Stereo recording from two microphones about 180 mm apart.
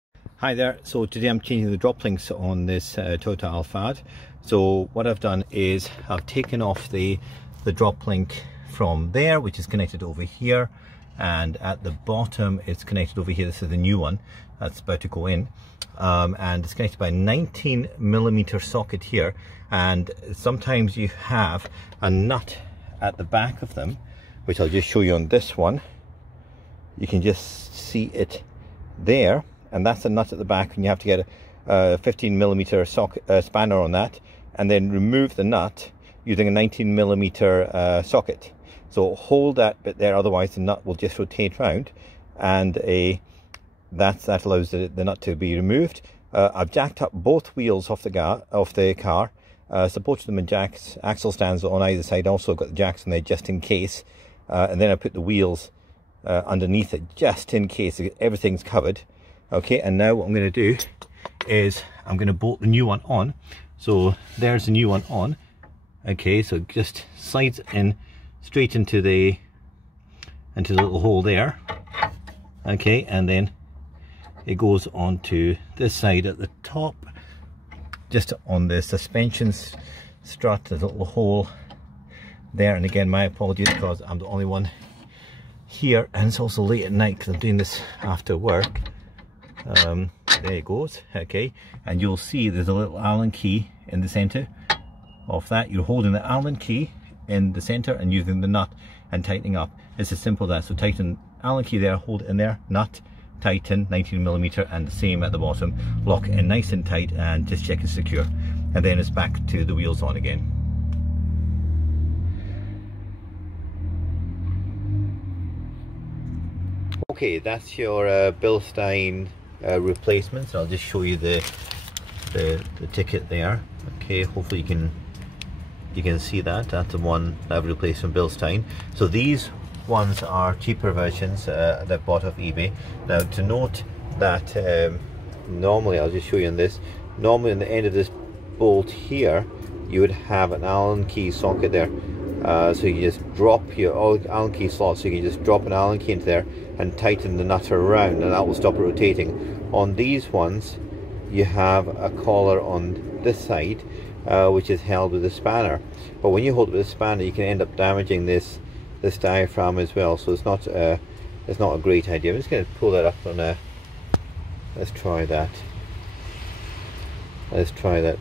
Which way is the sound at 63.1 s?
10° right (ahead or behind).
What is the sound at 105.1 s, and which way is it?
Speech, 10° right (ahead or behind).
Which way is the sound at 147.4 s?
10° right (ahead or behind).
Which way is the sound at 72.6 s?
10° right (ahead or behind).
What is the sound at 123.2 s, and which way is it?
Speech, 10° right (ahead or behind).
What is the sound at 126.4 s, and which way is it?
Speech, 5° right (ahead or behind).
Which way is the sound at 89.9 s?
15° right (ahead or behind).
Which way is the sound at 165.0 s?
10° right (ahead or behind).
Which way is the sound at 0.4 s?
10° right (ahead or behind).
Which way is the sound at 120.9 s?
15° right (ahead or behind).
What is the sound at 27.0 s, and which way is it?
Speech, 15° right (ahead or behind).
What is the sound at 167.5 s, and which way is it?
Speech, 10° right (ahead or behind).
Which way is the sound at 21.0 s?
15° right (ahead or behind).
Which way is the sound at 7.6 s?
20° right (ahead or behind).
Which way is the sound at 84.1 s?
25° right (ahead or behind).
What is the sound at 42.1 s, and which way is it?
Speech, 15° right (ahead or behind).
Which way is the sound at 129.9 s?
15° right (ahead or behind).